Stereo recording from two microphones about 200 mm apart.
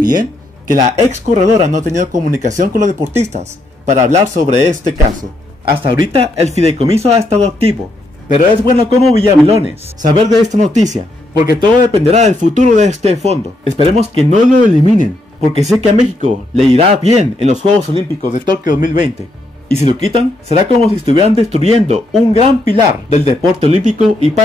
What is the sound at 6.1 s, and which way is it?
Speech, 30° right (ahead or behind).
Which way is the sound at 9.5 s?
30° right (ahead or behind).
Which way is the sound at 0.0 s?
40° right (ahead or behind).